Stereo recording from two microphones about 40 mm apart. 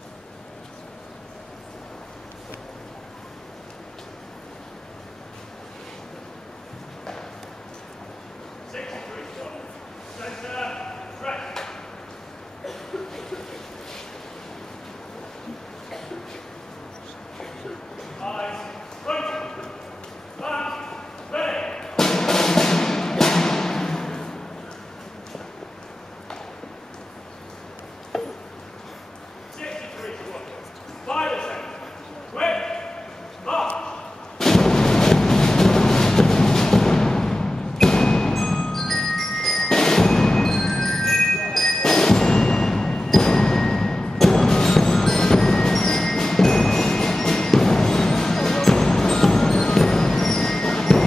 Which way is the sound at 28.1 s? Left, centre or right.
Centre.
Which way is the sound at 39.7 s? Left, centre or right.
Centre.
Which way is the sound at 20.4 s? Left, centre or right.
Centre.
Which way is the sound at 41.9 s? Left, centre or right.
Centre.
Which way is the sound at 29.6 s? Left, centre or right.
Centre.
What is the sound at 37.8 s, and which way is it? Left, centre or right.
Music, centre.